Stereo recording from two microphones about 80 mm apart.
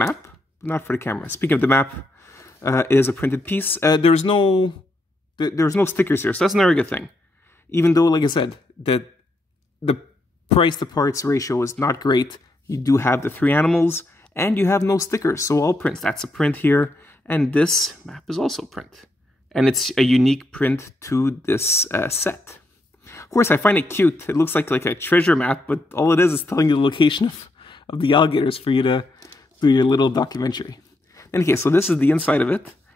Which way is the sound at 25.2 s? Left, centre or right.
Centre.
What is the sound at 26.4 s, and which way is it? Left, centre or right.
Speech, left.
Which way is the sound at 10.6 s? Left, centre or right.
Left.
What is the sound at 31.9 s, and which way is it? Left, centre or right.
Speech, centre.